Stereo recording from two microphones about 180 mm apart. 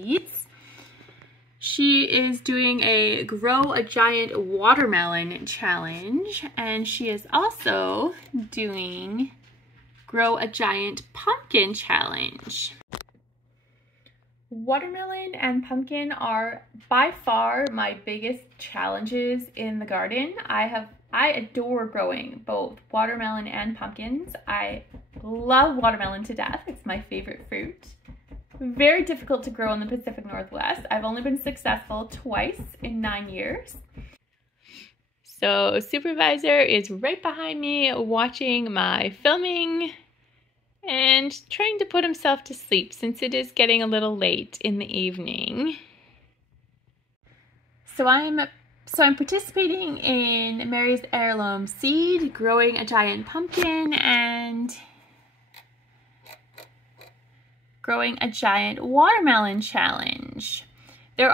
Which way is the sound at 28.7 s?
10° left (ahead or behind).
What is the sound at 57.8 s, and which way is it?
A woman's voice, 5° right (ahead or behind).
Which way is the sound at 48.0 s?
15° right (ahead or behind).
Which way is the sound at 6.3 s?
10° right (ahead or behind).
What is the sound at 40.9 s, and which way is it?
A woman's voice, 5° left (ahead or behind).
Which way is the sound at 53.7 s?
5° right (ahead or behind).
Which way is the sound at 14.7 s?
15° left (ahead or behind).